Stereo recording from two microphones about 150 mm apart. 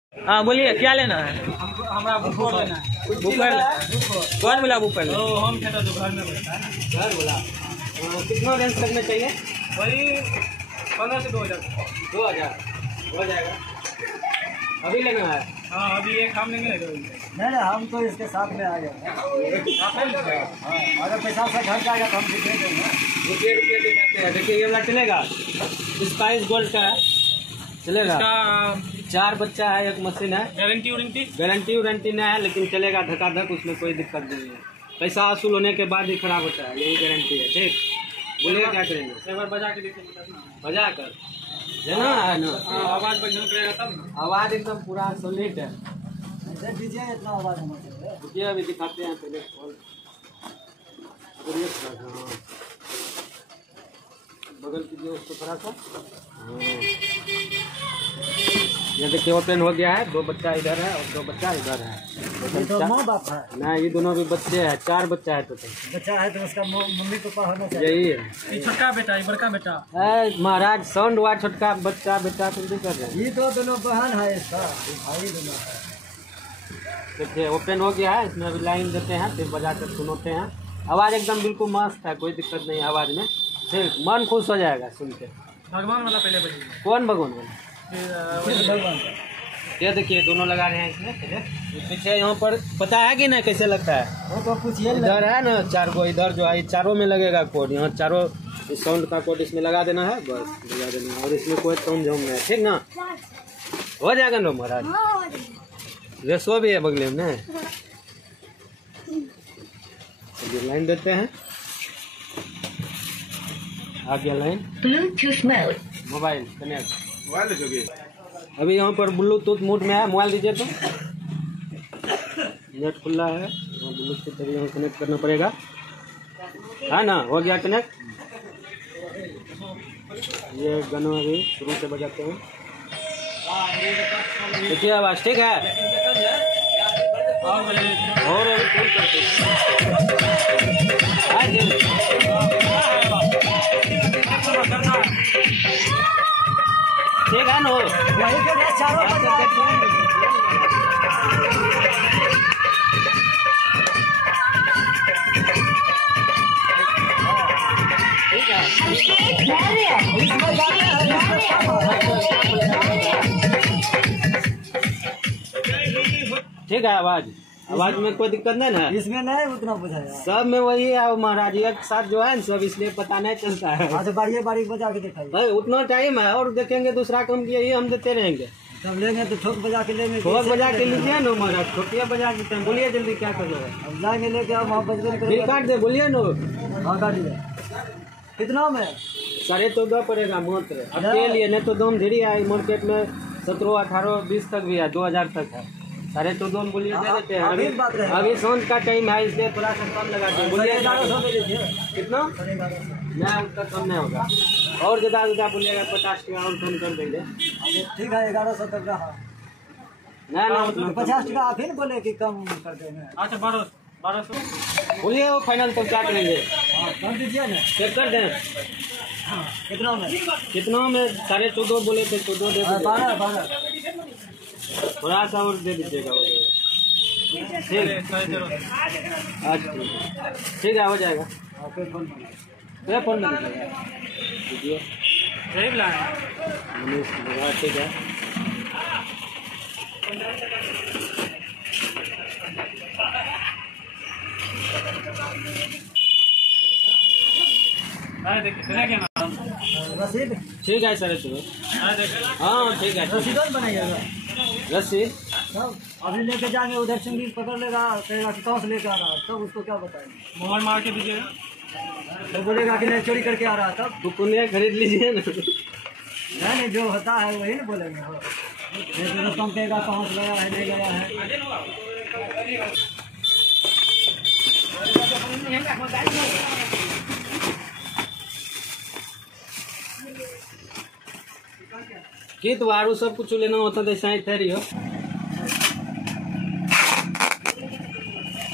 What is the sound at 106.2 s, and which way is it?
Speech, centre (ahead or behind).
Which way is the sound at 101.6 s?
15° left (ahead or behind).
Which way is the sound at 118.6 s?
45° left (ahead or behind).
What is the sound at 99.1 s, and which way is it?
Speech, 30° left (ahead or behind).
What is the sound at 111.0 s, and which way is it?
Speech, 45° left (ahead or behind).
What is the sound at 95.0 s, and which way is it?
Speech, 25° right (ahead or behind).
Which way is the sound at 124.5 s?
35° left (ahead or behind).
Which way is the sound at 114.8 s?
45° right (ahead or behind).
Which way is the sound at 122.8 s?
20° left (ahead or behind).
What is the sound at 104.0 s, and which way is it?
Speech, 5° left (ahead or behind).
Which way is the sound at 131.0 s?
10° left (ahead or behind).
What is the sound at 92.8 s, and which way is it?
Speech, 40° left (ahead or behind).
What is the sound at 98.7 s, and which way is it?
Speech, 10° left (ahead or behind).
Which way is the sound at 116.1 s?
20° left (ahead or behind).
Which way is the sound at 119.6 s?
15° left (ahead or behind).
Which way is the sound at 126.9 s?
20° left (ahead or behind).